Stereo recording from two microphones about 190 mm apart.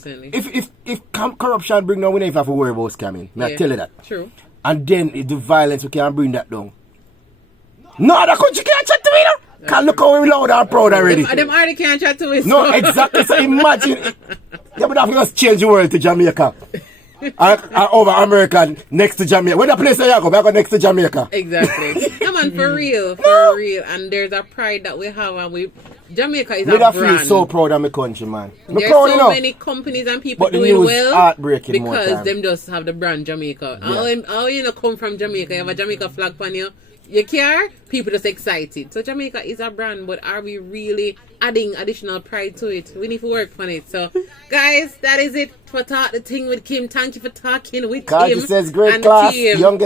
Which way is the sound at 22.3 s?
50° left (ahead or behind).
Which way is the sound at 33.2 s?
50° left (ahead or behind).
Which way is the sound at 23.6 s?
50° left (ahead or behind).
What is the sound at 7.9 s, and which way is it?
Speech, 10° right (ahead or behind).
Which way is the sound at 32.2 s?
50° left (ahead or behind).